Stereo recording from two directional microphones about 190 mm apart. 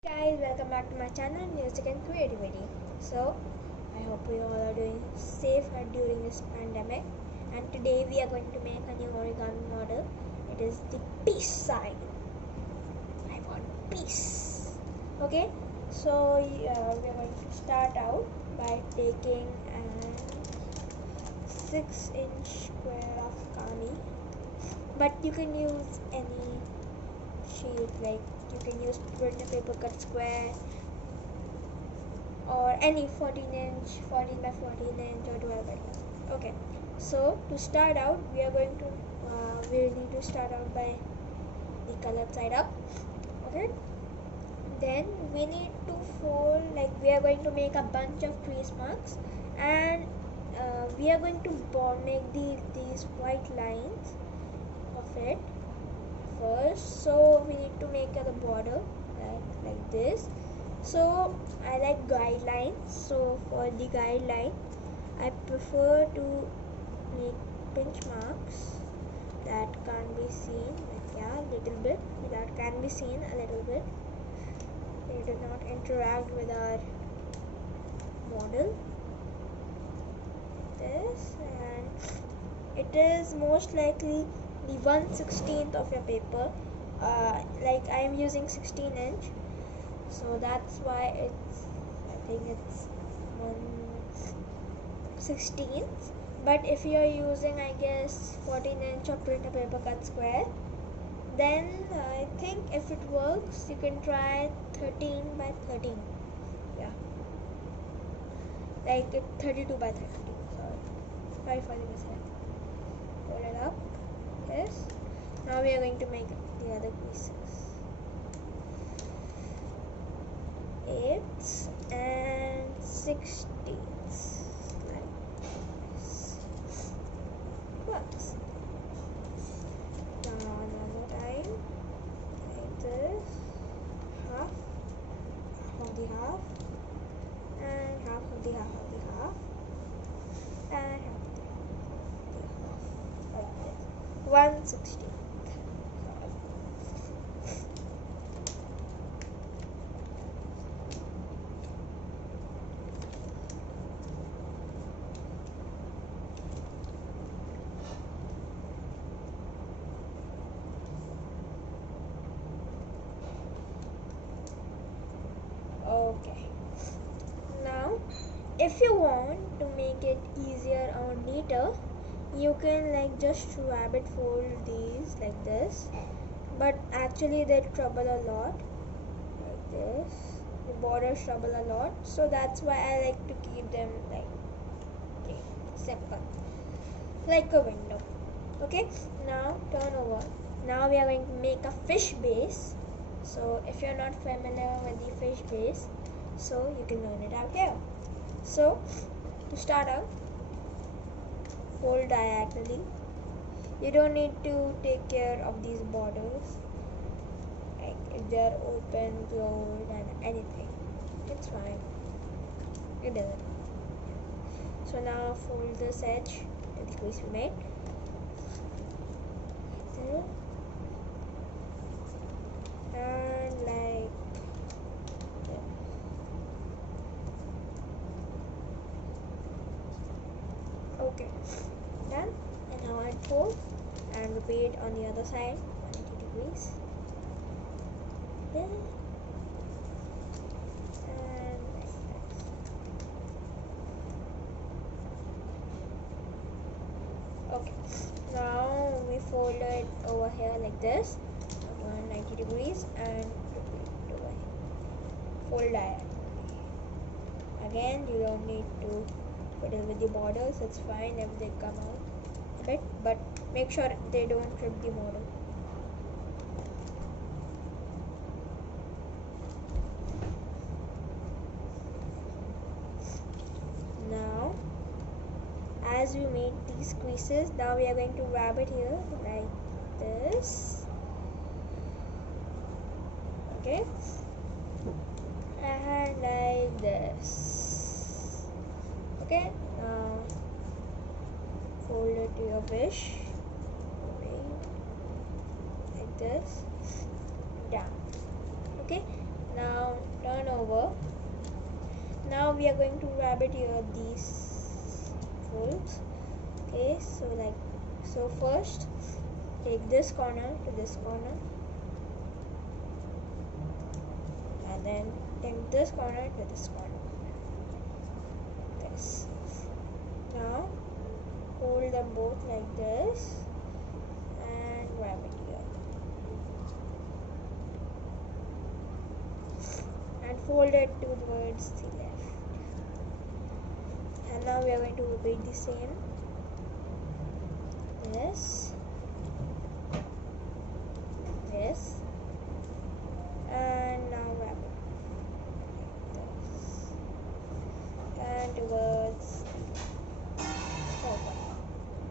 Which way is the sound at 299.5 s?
65° left (ahead or behind).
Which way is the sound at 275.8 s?
65° left (ahead or behind).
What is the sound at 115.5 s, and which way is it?
A woman's voice, 60° left (ahead or behind).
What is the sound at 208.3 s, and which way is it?
A woman's voice, 65° left (ahead or behind).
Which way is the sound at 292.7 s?
65° left (ahead or behind).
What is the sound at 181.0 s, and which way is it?
A child's voice, 65° left (ahead or behind).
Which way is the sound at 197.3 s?
65° left (ahead or behind).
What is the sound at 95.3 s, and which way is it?
A woman's voice, 55° left (ahead or behind).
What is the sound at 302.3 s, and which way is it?
A woman's voice, 65° left (ahead or behind).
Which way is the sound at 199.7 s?
60° left (ahead or behind).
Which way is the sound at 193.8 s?
55° left (ahead or behind).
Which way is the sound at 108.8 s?
55° left (ahead or behind).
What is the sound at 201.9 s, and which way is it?
A woman's voice, 65° left (ahead or behind).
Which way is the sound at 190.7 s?
60° left (ahead or behind).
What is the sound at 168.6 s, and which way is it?
A child's voice, 60° left (ahead or behind).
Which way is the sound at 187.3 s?
60° left (ahead or behind).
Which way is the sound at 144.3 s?
60° left (ahead or behind).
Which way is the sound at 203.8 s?
65° left (ahead or behind).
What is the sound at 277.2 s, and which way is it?
Speech, 60° left (ahead or behind).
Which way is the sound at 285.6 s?
60° left (ahead or behind).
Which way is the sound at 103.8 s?
55° left (ahead or behind).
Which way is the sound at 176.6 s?
65° left (ahead or behind).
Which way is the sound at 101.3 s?
60° left (ahead or behind).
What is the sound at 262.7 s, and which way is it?
Speech, 60° left (ahead or behind).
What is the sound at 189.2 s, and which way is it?
A woman's voice, 65° left (ahead or behind).